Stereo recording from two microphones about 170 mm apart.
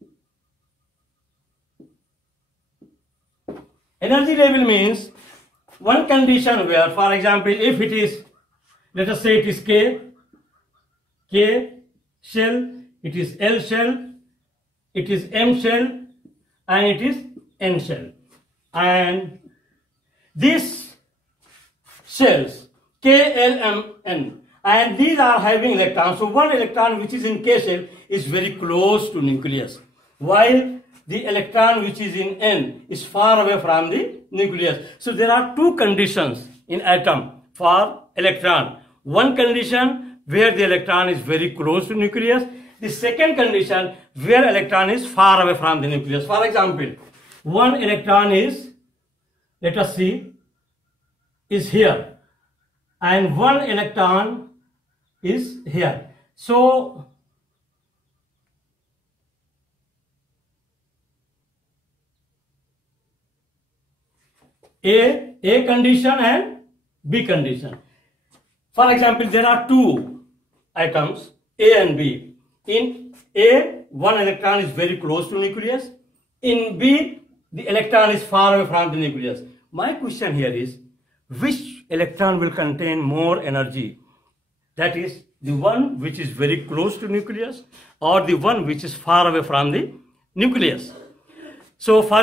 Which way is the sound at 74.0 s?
20° left (ahead or behind).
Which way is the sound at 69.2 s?
35° left (ahead or behind).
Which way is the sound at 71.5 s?
5° left (ahead or behind).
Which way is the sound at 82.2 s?
20° right (ahead or behind).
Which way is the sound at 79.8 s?
25° left (ahead or behind).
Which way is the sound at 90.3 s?
Centre (ahead or behind).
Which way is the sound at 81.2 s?
Centre (ahead or behind).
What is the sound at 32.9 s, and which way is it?
Speech, 30° left (ahead or behind).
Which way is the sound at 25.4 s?
20° left (ahead or behind).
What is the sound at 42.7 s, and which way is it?
A man's voice, centre (ahead or behind).